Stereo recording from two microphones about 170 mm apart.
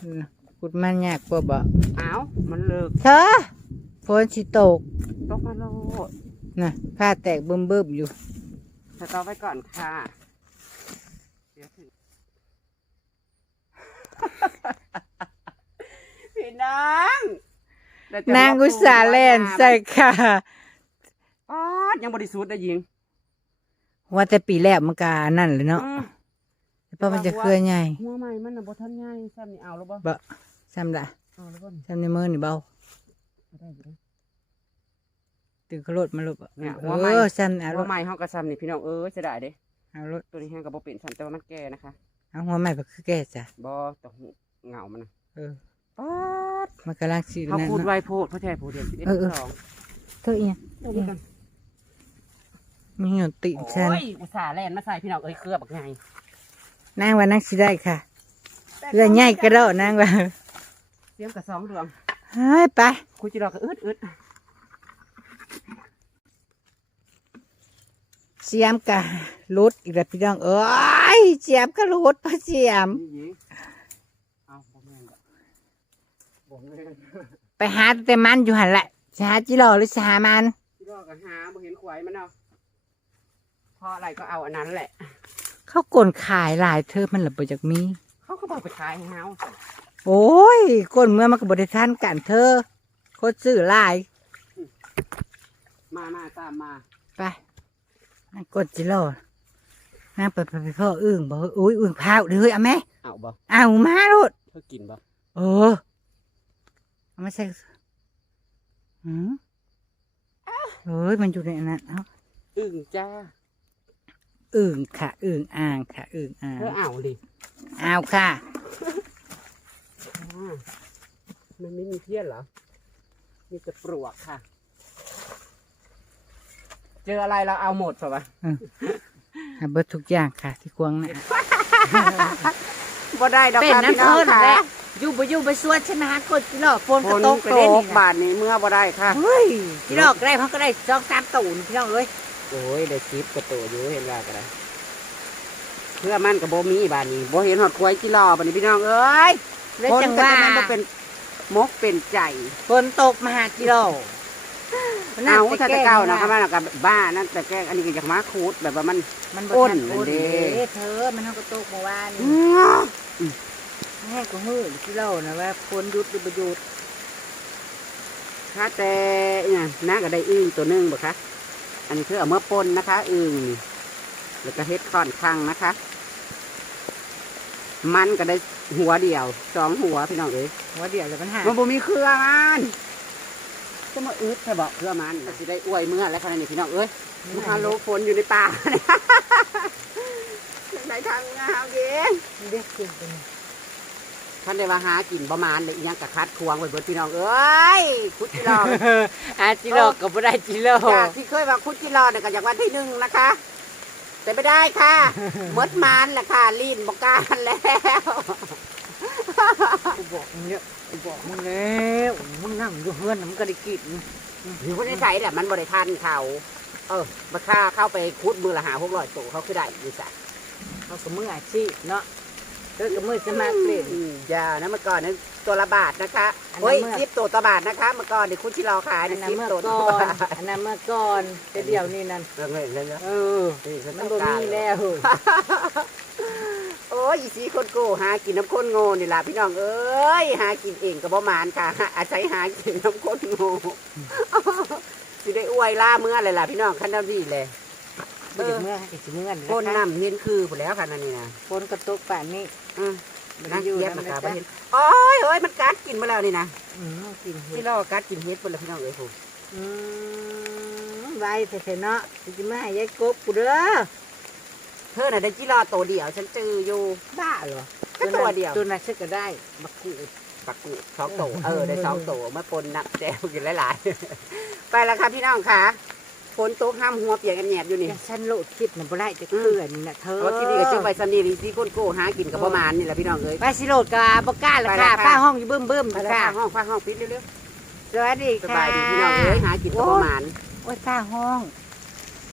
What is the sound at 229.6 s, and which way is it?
Speech, centre (ahead or behind).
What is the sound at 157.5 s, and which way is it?
Speech, 15° left (ahead or behind).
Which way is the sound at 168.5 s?
10° left (ahead or behind).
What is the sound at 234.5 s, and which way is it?
Speech, centre (ahead or behind).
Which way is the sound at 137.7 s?
15° left (ahead or behind).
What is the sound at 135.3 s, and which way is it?
Speech, 5° right (ahead or behind).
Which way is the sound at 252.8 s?
15° right (ahead or behind).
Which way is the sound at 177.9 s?
15° left (ahead or behind).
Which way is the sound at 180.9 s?
10° right (ahead or behind).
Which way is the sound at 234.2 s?
15° right (ahead or behind).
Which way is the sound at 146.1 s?
10° left (ahead or behind).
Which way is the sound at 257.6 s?
15° right (ahead or behind).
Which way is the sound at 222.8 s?
Centre (ahead or behind).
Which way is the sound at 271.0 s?
20° right (ahead or behind).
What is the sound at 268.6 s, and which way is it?
Speech, centre (ahead or behind).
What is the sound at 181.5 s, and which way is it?
Speech, 15° left (ahead or behind).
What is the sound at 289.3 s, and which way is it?
Speech, 15° right (ahead or behind).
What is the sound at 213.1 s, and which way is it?
Speech, 5° left (ahead or behind).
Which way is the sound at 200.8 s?
15° right (ahead or behind).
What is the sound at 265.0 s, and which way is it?
Speech, 20° right (ahead or behind).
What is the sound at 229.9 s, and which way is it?
Speech, 15° right (ahead or behind).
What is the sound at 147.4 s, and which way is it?
Speech, 20° left (ahead or behind).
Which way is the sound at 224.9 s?
15° right (ahead or behind).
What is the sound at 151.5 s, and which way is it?
Speech, 15° left (ahead or behind).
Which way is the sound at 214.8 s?
15° right (ahead or behind).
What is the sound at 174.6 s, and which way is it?
Speech, 15° left (ahead or behind).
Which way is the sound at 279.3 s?
10° right (ahead or behind).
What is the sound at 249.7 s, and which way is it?
Speech, 15° right (ahead or behind).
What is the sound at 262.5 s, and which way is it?
Speech, centre (ahead or behind).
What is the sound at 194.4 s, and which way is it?
Speech, 20° right (ahead or behind).